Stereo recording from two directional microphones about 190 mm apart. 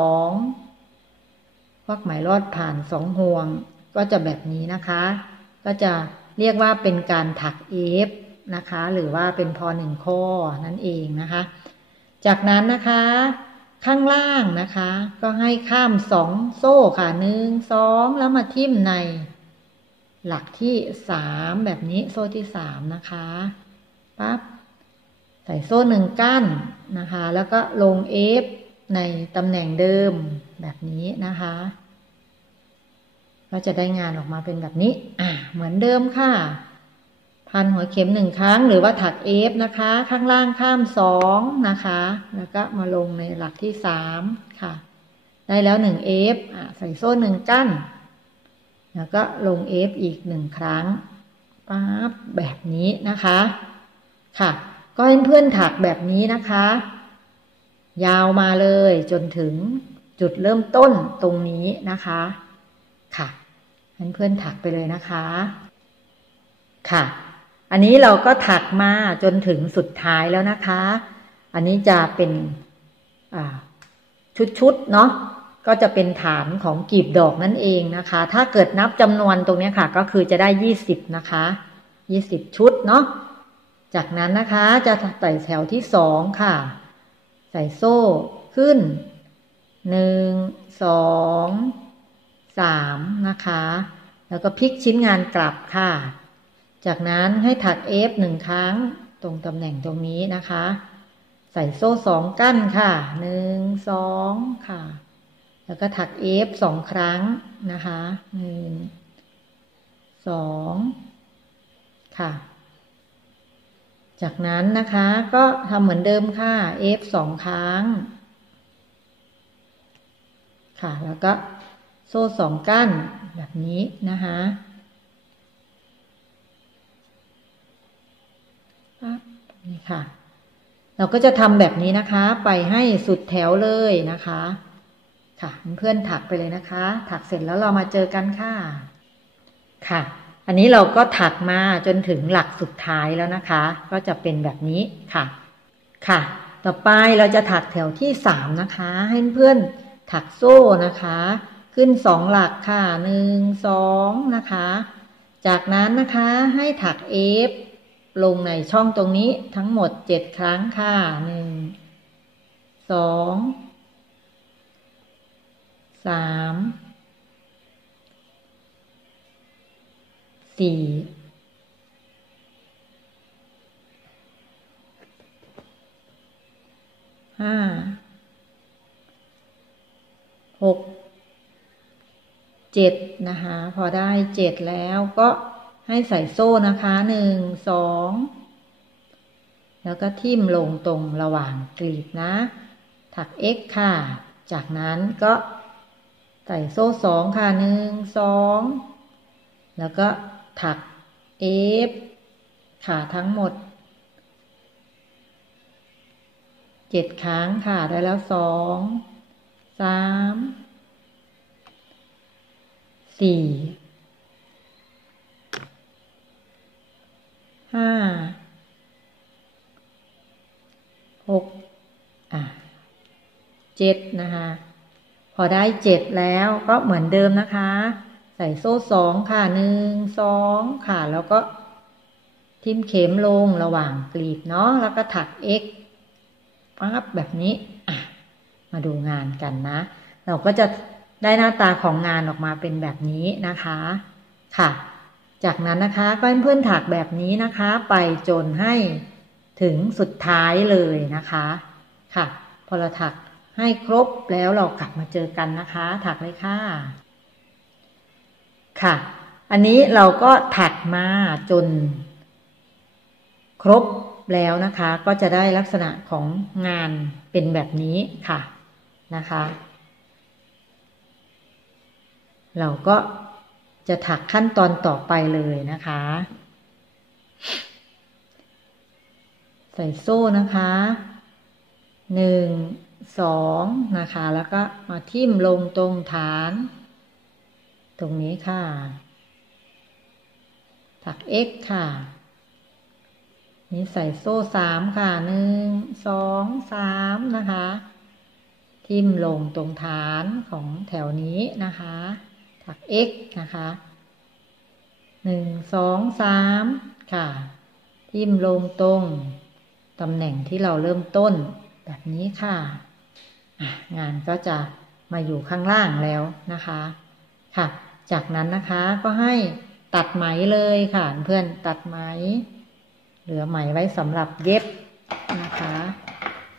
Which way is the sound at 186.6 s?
25° right (ahead or behind).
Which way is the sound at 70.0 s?
10° right (ahead or behind).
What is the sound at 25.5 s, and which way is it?
A woman's voice, 25° right (ahead or behind).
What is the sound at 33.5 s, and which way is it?
A woman's voice, 25° right (ahead or behind).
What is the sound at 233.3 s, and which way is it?
Speech, 25° right (ahead or behind).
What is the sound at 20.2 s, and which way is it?
A woman's voice, 20° right (ahead or behind).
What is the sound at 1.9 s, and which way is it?
A woman's voice, 25° right (ahead or behind).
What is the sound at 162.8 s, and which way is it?
A woman's voice, 25° right (ahead or behind).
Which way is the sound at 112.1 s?
20° right (ahead or behind).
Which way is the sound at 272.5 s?
10° right (ahead or behind).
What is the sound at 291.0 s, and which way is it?
A woman's voice, 25° right (ahead or behind).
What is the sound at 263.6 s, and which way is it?
A woman's voice, 15° right (ahead or behind).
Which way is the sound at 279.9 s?
25° right (ahead or behind).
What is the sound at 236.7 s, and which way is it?
A man's voice, 25° right (ahead or behind).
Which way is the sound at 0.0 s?
25° right (ahead or behind).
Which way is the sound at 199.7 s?
20° right (ahead or behind).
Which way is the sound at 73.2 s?
15° right (ahead or behind).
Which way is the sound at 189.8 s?
20° right (ahead or behind).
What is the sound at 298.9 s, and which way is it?
A woman's voice, 25° right (ahead or behind).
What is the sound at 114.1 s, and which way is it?
A woman's voice, 20° right (ahead or behind).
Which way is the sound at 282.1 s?
20° right (ahead or behind).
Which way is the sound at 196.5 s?
20° right (ahead or behind).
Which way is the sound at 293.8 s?
25° right (ahead or behind).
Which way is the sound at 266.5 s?
10° right (ahead or behind).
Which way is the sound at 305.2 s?
20° right (ahead or behind).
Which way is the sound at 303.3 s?
20° right (ahead or behind).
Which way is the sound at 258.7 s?
15° right (ahead or behind).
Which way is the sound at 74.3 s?
10° right (ahead or behind).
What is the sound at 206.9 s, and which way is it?
Speech, 25° right (ahead or behind).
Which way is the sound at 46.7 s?
25° right (ahead or behind).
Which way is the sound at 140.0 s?
5° right (ahead or behind).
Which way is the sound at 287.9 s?
20° right (ahead or behind).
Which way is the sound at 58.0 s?
20° right (ahead or behind).